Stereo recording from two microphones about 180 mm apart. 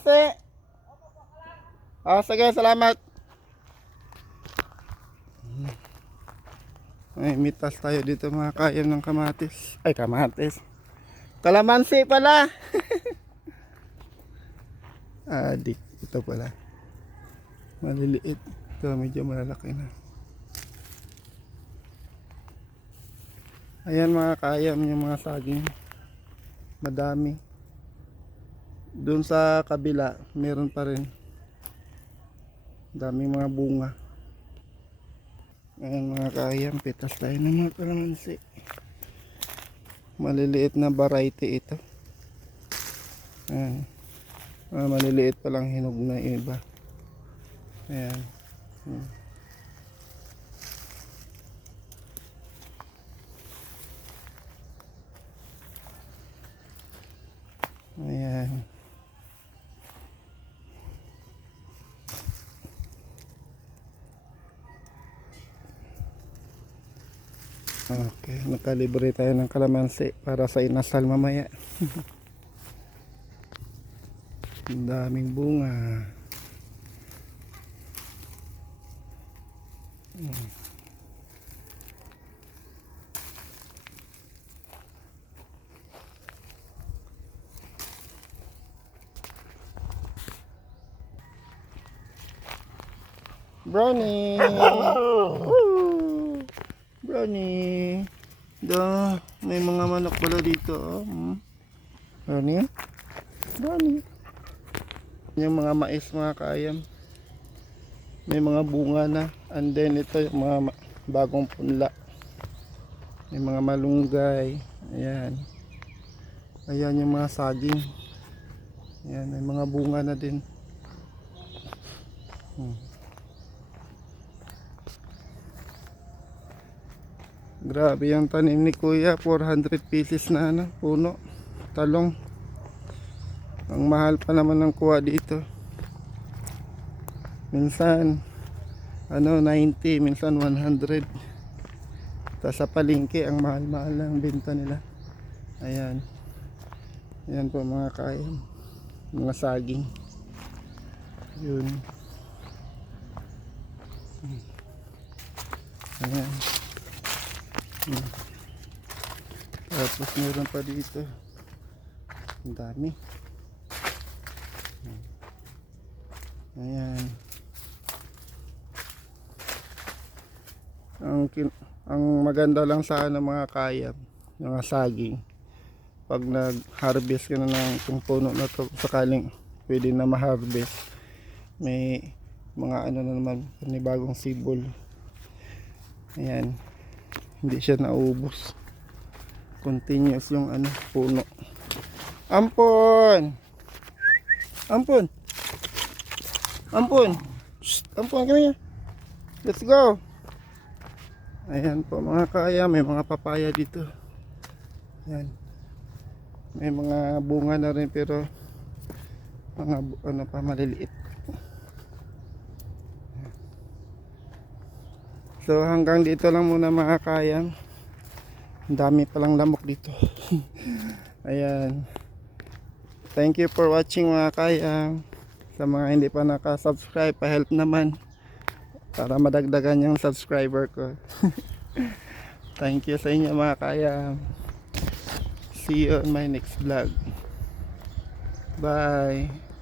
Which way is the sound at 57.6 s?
15° left (ahead or behind).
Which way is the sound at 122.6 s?
10° right (ahead or behind).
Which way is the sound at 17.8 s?
35° left (ahead or behind).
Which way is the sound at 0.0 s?
15° right (ahead or behind).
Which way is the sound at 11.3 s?
Centre (ahead or behind).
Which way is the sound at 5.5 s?
5° left (ahead or behind).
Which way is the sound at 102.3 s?
15° right (ahead or behind).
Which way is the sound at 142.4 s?
Centre (ahead or behind).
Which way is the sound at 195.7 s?
Centre (ahead or behind).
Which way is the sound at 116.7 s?
20° left (ahead or behind).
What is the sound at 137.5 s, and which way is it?
Speech, 10° left (ahead or behind).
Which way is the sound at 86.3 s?
5° left (ahead or behind).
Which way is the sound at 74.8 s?
5° right (ahead or behind).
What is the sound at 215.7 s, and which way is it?
Speech, 10° right (ahead or behind).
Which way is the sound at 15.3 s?
20° left (ahead or behind).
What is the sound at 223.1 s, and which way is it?
A man's voice, 5° left (ahead or behind).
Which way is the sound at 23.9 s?
20° left (ahead or behind).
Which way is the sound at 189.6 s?
10° right (ahead or behind).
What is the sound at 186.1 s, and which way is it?
Speech, 5° right (ahead or behind).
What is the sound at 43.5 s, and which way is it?
Speech, 10° left (ahead or behind).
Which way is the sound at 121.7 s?
5° left (ahead or behind).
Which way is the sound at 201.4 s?
10° left (ahead or behind).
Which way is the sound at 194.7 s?
15° right (ahead or behind).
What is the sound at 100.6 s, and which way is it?
Speech, centre (ahead or behind).